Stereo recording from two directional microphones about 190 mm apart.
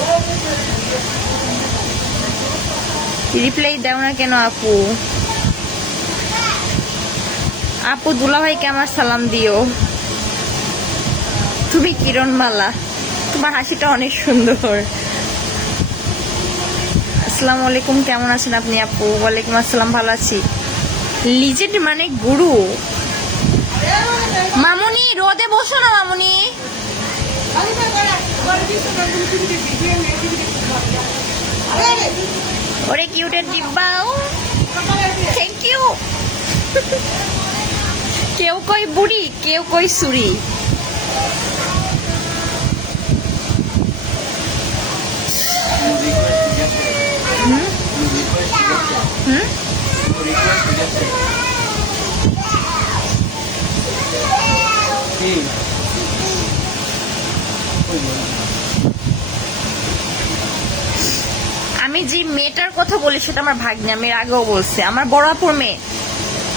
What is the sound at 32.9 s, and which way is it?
Speech, 10° right (ahead or behind).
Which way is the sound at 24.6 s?
20° right (ahead or behind).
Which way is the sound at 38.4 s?
15° right (ahead or behind).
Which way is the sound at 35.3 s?
15° right (ahead or behind).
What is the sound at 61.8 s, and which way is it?
A woman's voice, 15° right (ahead or behind).